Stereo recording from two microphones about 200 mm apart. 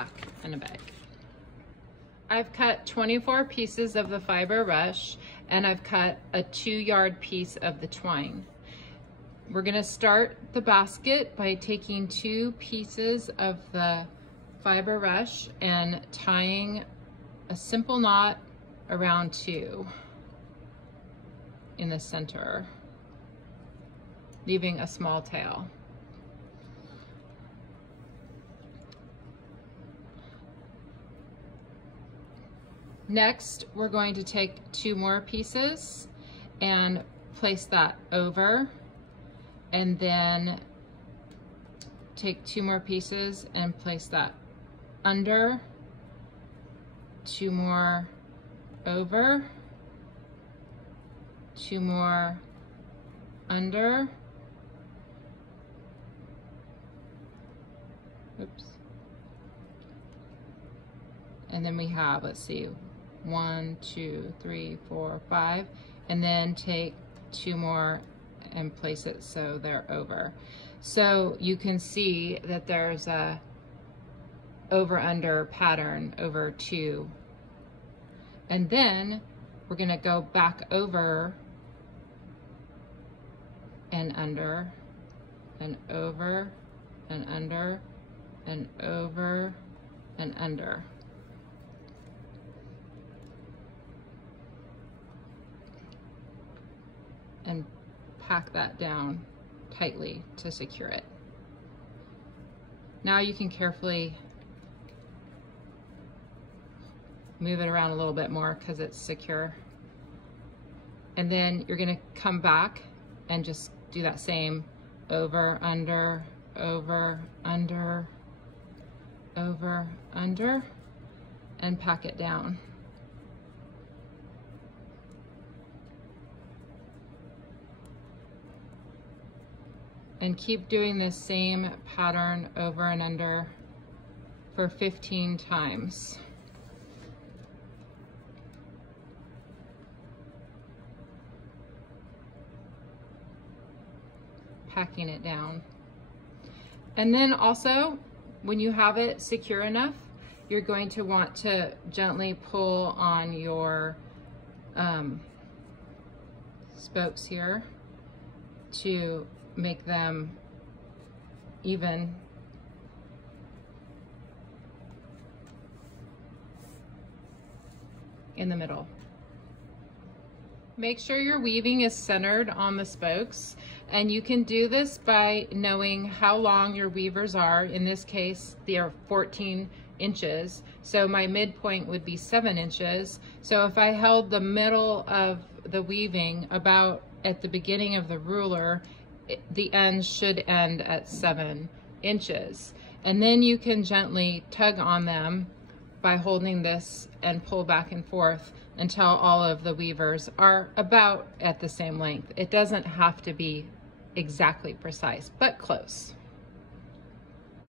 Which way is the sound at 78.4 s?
20° right (ahead or behind).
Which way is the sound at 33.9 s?
20° right (ahead or behind).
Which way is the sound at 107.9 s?
15° right (ahead or behind).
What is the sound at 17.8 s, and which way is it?
A woman's voice, 20° right (ahead or behind).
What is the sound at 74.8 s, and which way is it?
Speech, 15° right (ahead or behind).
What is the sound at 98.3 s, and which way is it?
A woman's voice, 20° right (ahead or behind).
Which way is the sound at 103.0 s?
20° right (ahead or behind).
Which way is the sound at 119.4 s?
20° right (ahead or behind).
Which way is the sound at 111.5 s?
20° right (ahead or behind).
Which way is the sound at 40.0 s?
20° right (ahead or behind).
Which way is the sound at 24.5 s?
15° right (ahead or behind).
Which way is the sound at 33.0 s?
15° right (ahead or behind).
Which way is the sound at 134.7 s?
20° right (ahead or behind).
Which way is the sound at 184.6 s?
15° right (ahead or behind).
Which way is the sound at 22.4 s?
20° right (ahead or behind).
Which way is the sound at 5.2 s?
15° right (ahead or behind).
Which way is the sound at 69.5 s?
25° right (ahead or behind).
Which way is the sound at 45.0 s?
20° right (ahead or behind).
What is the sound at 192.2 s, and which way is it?
Speech, 30° right (ahead or behind).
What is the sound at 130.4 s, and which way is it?
A woman's voice, 20° right (ahead or behind).